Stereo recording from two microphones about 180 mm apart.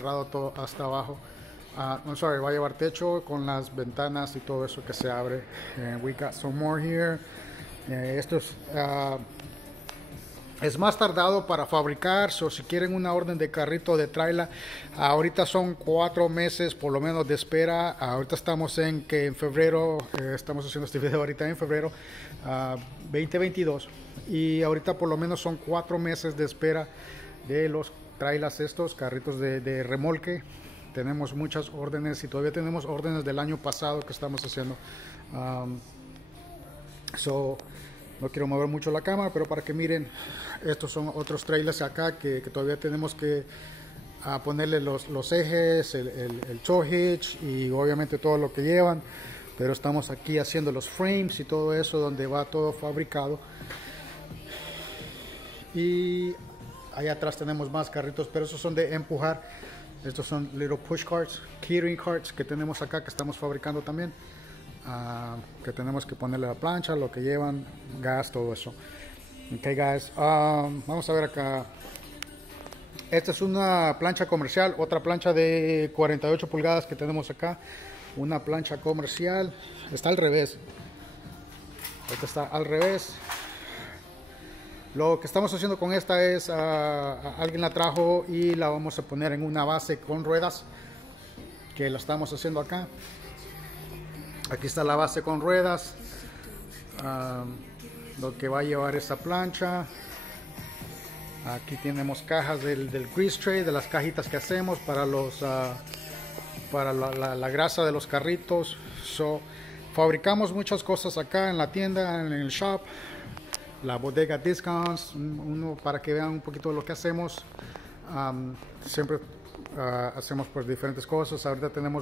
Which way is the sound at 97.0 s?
5° right (ahead or behind).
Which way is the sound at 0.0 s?
5° right (ahead or behind).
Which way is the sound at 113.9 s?
5° right (ahead or behind).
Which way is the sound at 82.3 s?
10° right (ahead or behind).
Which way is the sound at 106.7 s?
5° right (ahead or behind).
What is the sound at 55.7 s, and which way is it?
A man's voice, 25° right (ahead or behind).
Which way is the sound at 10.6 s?
Centre (ahead or behind).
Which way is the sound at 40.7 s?
20° right (ahead or behind).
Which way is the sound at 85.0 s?
10° right (ahead or behind).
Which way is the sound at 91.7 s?
25° right (ahead or behind).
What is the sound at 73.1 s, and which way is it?
Speech, 15° right (ahead or behind).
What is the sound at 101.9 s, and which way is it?
Speech, 5° right (ahead or behind).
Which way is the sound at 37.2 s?
20° right (ahead or behind).